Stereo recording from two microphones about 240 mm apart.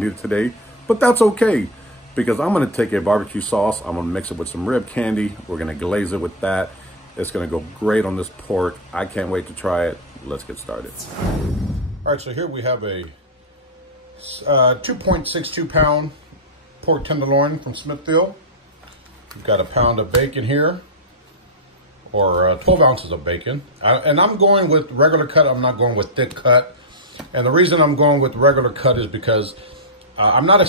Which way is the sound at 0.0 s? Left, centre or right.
Centre.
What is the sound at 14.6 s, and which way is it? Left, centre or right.
Speech, right.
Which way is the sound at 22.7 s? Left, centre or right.
Right.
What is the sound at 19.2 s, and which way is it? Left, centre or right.
Speech, right.